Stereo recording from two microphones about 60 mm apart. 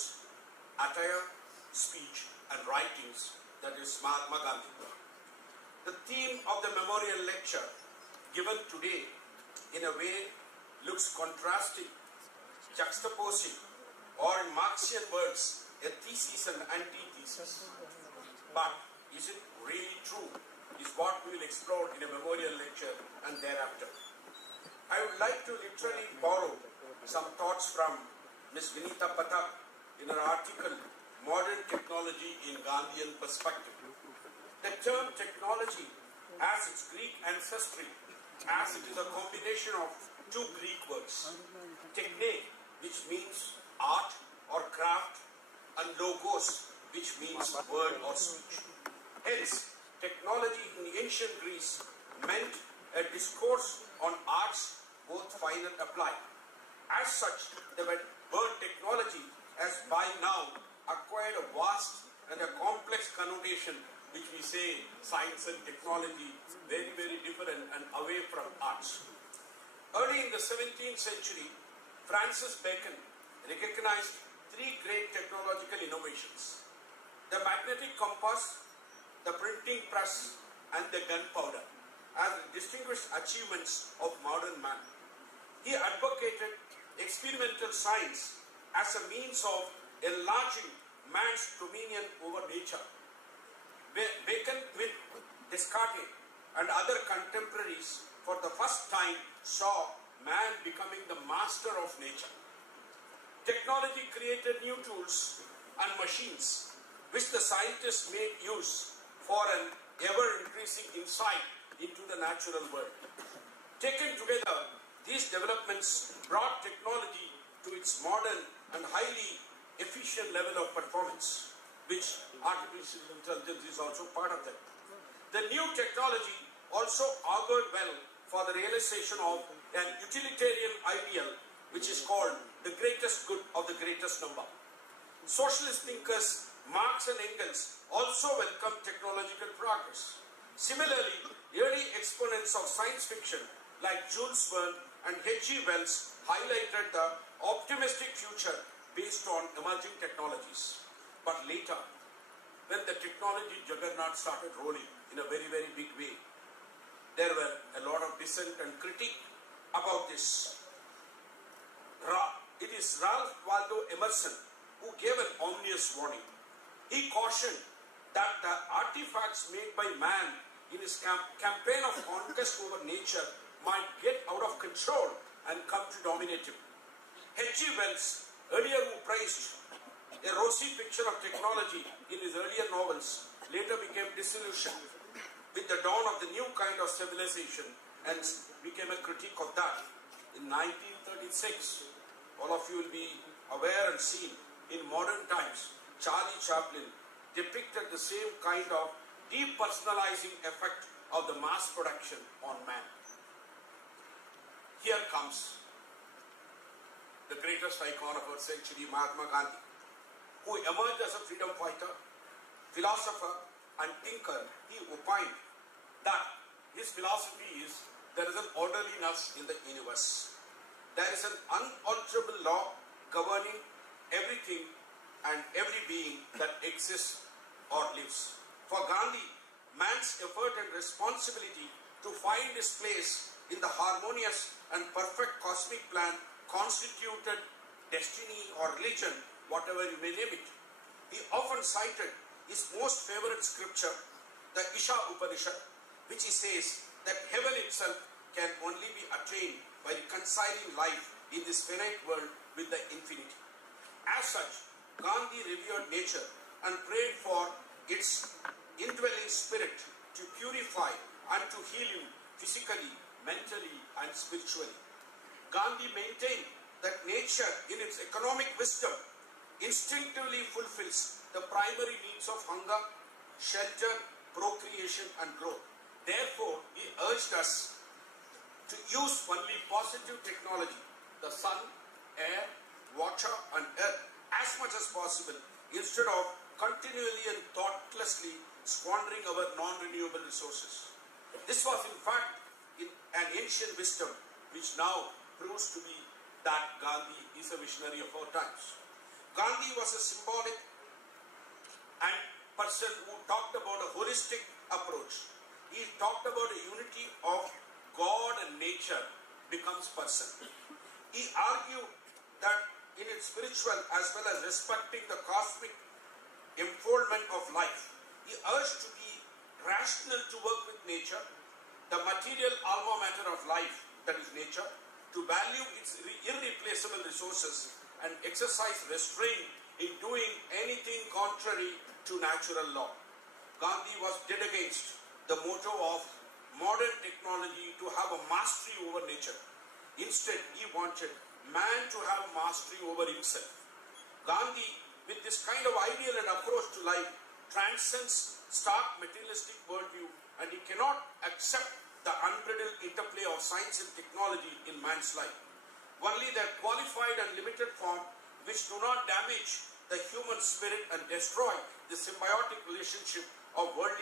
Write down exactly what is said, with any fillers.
attire, speech and writings, that is Mahatma Gandhi. The theme of the memorial lecture given today in a way looks contrasting, juxtaposing, or in Marxian words, a thesis and antithesis. But is it really true is what we will explore in a memorial lecture and thereafter. I would like to literally borrow some thoughts from Miz Vinita Pathak in her article, Modern Technology in Gandhian Perspective. The term technology has its Greek ancestry, as it is a combination of two Greek words, techne, which means art or craft, and logos, which means word or speech. Hence, technology in ancient Greece meant a discourse on arts, both fine and applied. As such, the word technology has by now acquired a vast and a complex connotation, which we say science and technology, very, very different and away from arts. Early in the seventeenth century, Francis Bacon recognized three great technological innovations: the magnetic compass, the printing press, and the gunpowder, as distinguished achievements of modern man. He advocated experimental science as a means of enlarging man's dominion over nature. Bacon, with Descartes and other contemporaries, for the first time saw man becoming the master of nature. Technology created new tools and machines which the scientists made use for an ever-increasing insight into the natural world. Taken together, these developments brought technology to its modern and highly efficient level of performance, which artificial intelligence is also part of that. The new technology also augured well for the realization of an utilitarian ideal, which is called the greatest good of the greatest number. Socialist thinkers Marx and Engels also welcomed technological progress. Similarly, early exponents of science fiction like Jules Verne and H G Wells highlighted the optimistic future based on emerging technologies. But later, when the technology juggernaut started rolling in a very, very big way, there were a lot of dissent and critique about this. It is Ralph Waldo Emerson who gave an ominous warning. He cautioned that the artifacts made by man in his camp campaign of conquest over nature might get out of control and come to dominate him. H G Wells, earlier who praised a rosy picture of technology in his earlier novels, later became disillusioned with the dawn of the new kind of civilization, and became a critique of that in nineteen thirty-six. All of you will be aware and seen in modern times, Charlie Chaplin depicted the same kind of depersonalizing effect of the mass production on man. Here comes the greatest icon of our century, Mahatma Gandhi, who emerged as a freedom fighter, philosopher and thinker. He opined that his philosophy is there is an orderliness in the universe. There is an unalterable law governing everything and every being that exists or lives. For Gandhi, man's effort and responsibility to find his place in the harmonious and perfect cosmic plan constituted destiny or religion, whatever you may name it. He often cited his most favorite scripture, the Isha Upanishad, which he says that heaven itself can only be attained by reconciling life in this finite world with the infinity. As such, Gandhi revered nature and prayed for its indwelling spirit to purify and to heal him physically, mentally and spiritually. Gandhi maintained that nature in its economic wisdom instinctively fulfills the primary needs of hunger, shelter, procreation and growth. Therefore, he urged us to use only positive technology, the sun, air, water and earth, as much as possible, instead of continually and thoughtlessly squandering our non-renewable resources. This was in fact in an ancient wisdom which now proves to be that Gandhi is a visionary of our times. Gandhi was a symbolic and person who talked about a holistic approach. He talked about a unity of God and nature becomes person. He argued that in its spiritual as well as respecting the cosmic enfoldment of life, he urged to be rational to work with nature, the material alma mater of life, that is nature, to value its irreplaceable resources and exercise restraint in doing anything contrary to natural law. Gandhi was dead against the motto of modern technology to have a mastery over nature. Instead, he wanted man to have mastery over himself. Gandhi, with this kind of ideal and approach to life, transcends stark materialistic worldview, and he cannot accept the unbridled interplay of science and technology in man's life. Only their qualified and limited form, which do not damage the human spirit and destroy the symbiotic relationship of worldly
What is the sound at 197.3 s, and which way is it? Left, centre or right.
A man's voice, right.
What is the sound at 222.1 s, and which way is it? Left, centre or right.
A man's voice, left.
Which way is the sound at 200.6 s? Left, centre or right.
Left.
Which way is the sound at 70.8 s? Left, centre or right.
Right.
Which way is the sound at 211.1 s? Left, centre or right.
Left.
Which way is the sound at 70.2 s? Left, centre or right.
Right.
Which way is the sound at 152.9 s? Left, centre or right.
Right.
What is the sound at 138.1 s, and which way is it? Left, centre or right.
A man's voice, left.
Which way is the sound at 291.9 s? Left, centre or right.
Left.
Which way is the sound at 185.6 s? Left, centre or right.
Left.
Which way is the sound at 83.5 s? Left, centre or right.
Right.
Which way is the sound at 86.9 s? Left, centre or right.
Right.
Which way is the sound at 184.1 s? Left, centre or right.
Right.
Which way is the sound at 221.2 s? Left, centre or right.
Left.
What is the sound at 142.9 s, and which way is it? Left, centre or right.
A man's voice, right.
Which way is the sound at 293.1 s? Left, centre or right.
Right.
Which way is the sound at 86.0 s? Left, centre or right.
Left.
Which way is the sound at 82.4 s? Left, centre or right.
Left.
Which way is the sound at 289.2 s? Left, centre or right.
Left.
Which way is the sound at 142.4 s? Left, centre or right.
Left.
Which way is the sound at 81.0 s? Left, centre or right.
Left.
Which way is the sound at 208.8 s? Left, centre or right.
Left.